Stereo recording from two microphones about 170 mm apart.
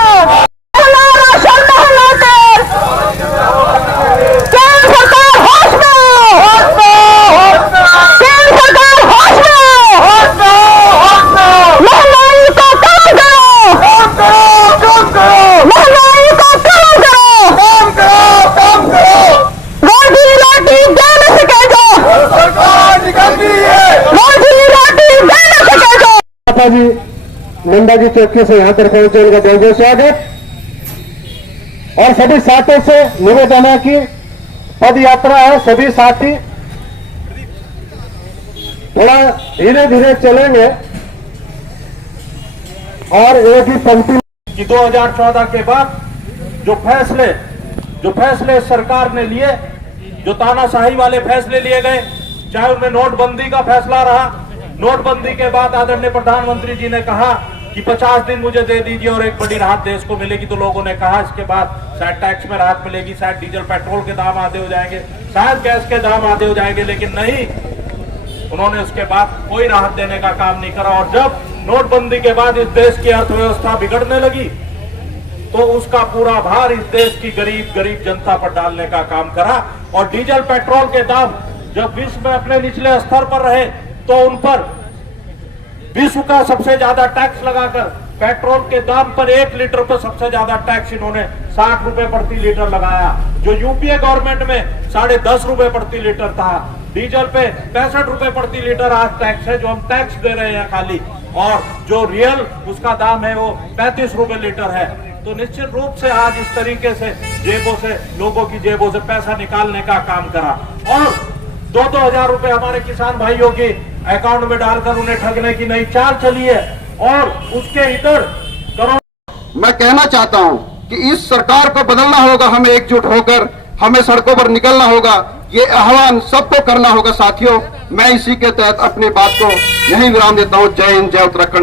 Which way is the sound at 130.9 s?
45° right (ahead or behind).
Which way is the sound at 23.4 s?
10° left (ahead or behind).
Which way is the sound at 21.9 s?
20° left (ahead or behind).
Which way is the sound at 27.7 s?
50° left (ahead or behind).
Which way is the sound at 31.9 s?
45° left (ahead or behind).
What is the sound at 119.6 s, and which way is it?
A woman's voice, 30° right (ahead or behind).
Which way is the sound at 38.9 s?
60° left (ahead or behind).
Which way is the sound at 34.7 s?
5° left (ahead or behind).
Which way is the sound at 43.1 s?
35° left (ahead or behind).